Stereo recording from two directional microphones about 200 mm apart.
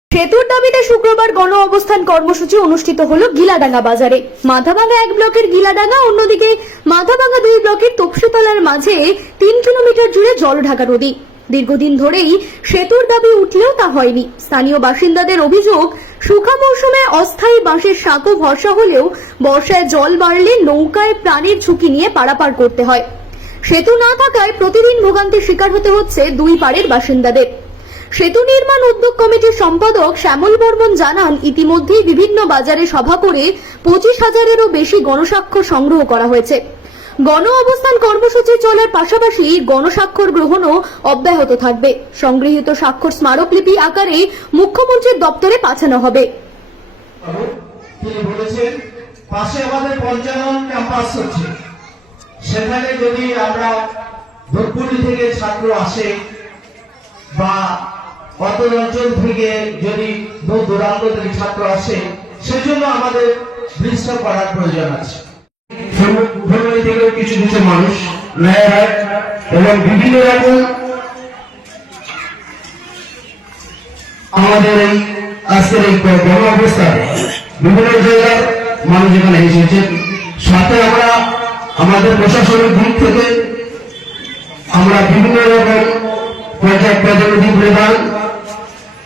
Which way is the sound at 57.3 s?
Centre (ahead or behind).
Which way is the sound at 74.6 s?
Centre (ahead or behind).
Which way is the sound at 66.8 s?
Centre (ahead or behind).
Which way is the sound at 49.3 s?
Centre (ahead or behind).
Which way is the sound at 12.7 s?
10° right (ahead or behind).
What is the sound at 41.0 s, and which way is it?
A woman's voice, 20° right (ahead or behind).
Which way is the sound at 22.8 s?
15° right (ahead or behind).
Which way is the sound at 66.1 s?
Centre (ahead or behind).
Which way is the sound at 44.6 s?
20° right (ahead or behind).